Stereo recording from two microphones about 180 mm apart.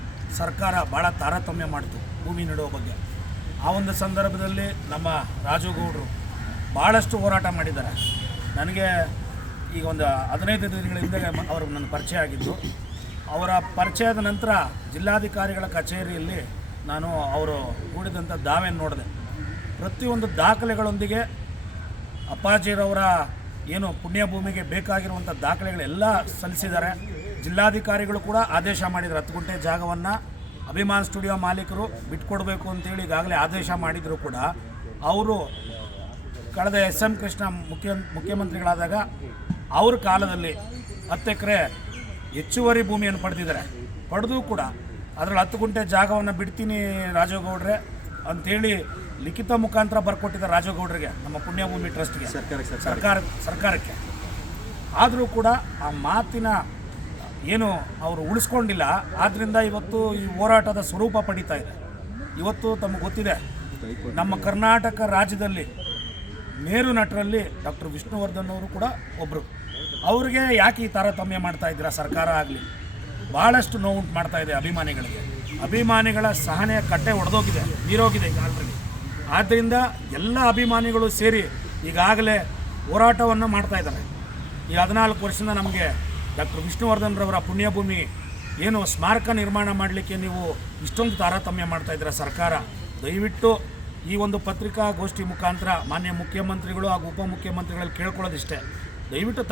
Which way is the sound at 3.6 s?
15° right (ahead or behind).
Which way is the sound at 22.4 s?
10° right (ahead or behind).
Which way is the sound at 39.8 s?
10° right (ahead or behind).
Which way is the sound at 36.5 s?
10° right (ahead or behind).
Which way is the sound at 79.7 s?
10° right (ahead or behind).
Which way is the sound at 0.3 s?
10° right (ahead or behind).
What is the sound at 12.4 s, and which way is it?
Speech, 25° right (ahead or behind).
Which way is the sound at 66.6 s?
10° right (ahead or behind).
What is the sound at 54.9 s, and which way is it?
A man's voice, 10° right (ahead or behind).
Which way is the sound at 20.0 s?
10° right (ahead or behind).